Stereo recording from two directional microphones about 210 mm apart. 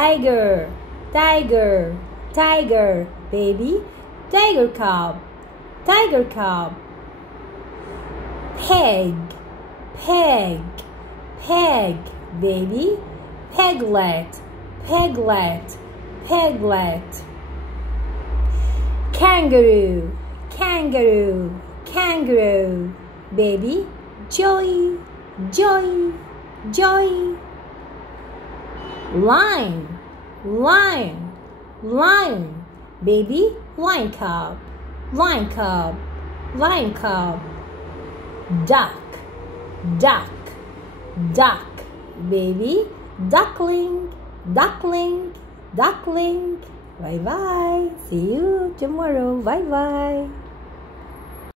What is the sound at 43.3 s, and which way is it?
Speech, 20° right (ahead or behind).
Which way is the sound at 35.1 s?
20° right (ahead or behind).